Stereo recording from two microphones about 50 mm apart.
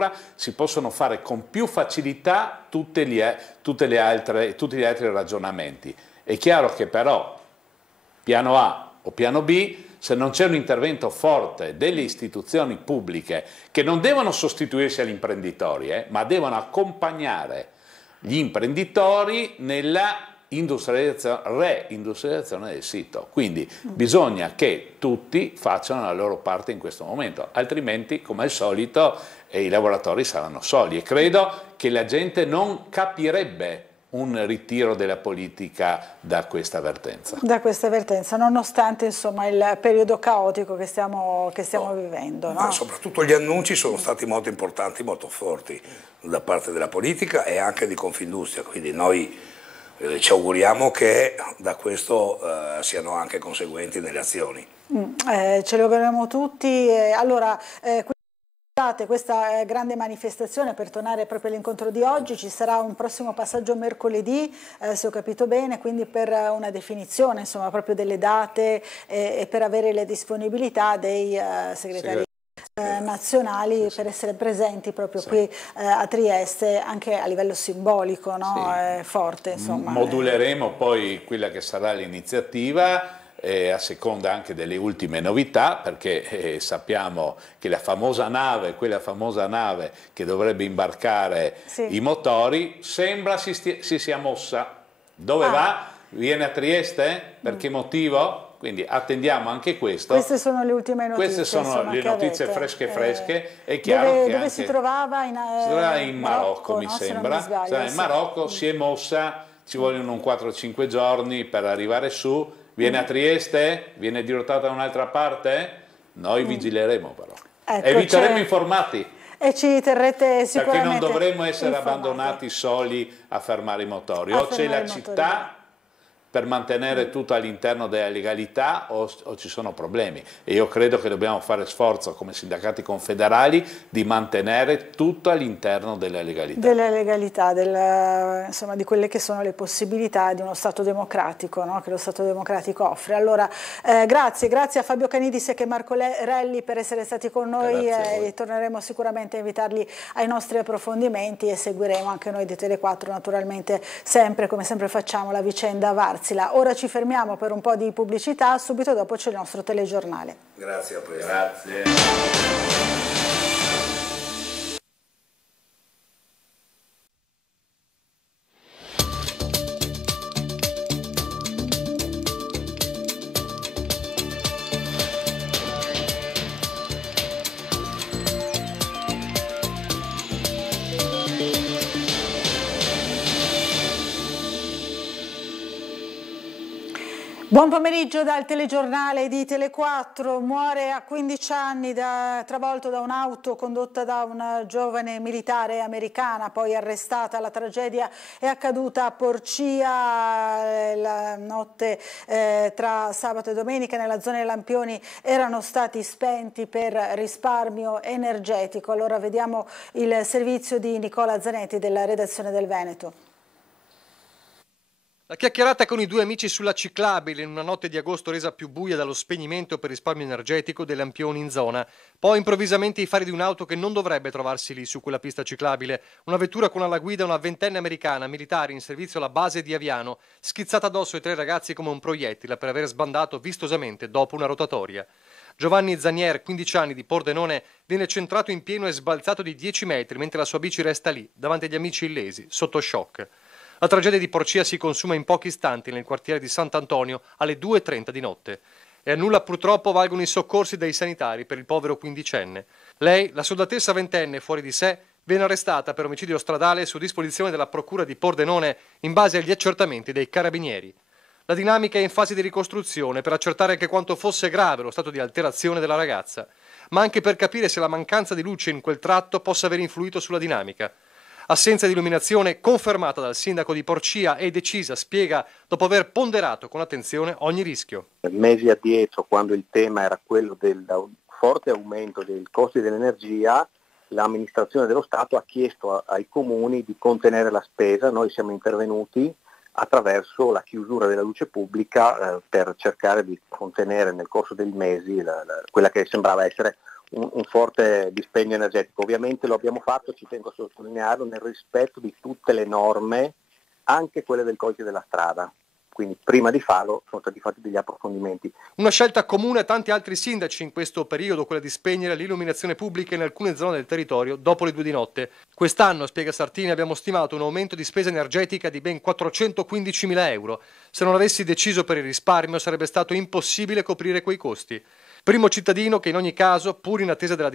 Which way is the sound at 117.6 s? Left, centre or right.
Centre.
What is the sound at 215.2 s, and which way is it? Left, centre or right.
A man's voice, centre.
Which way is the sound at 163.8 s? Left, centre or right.
Centre.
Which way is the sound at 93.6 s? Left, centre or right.
Centre.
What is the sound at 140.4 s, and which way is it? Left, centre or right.
Speech, centre.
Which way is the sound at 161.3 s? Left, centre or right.
Centre.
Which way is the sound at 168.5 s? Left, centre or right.
Centre.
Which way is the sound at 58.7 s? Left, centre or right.
Centre.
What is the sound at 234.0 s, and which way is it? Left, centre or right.
Speech, centre.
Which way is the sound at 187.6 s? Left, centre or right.
Centre.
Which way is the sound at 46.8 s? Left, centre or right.
Centre.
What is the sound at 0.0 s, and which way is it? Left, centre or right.
Speech, centre.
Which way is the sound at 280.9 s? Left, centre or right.
Centre.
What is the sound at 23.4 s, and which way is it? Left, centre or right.
Speech, centre.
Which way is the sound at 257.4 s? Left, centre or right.
Centre.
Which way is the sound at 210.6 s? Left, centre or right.
Centre.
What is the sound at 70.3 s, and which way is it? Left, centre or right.
Speech, centre.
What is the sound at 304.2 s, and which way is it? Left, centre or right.
Speech, centre.